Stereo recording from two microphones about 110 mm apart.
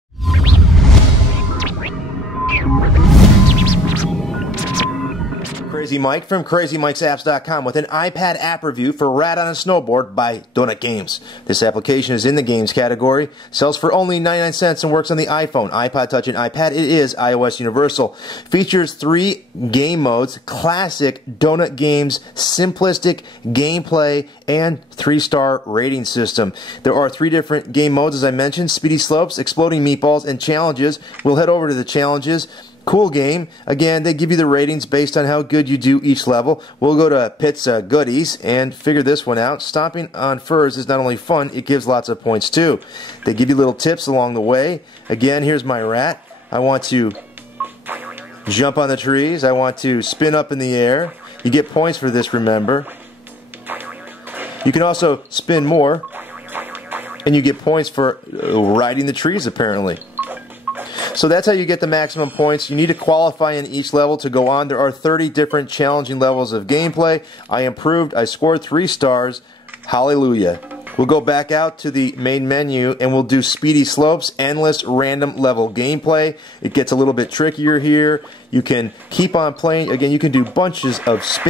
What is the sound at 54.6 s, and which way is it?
Speech, 45° left (ahead or behind).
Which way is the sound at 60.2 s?
15° right (ahead or behind).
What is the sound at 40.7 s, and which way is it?
Speech, 45° left (ahead or behind).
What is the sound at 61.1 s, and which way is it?
Speech, 40° left (ahead or behind).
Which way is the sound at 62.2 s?
50° left (ahead or behind).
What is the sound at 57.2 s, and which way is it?
Speech, 40° left (ahead or behind).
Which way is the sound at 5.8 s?
35° left (ahead or behind).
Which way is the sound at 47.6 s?
15° right (ahead or behind).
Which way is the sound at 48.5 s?
45° left (ahead or behind).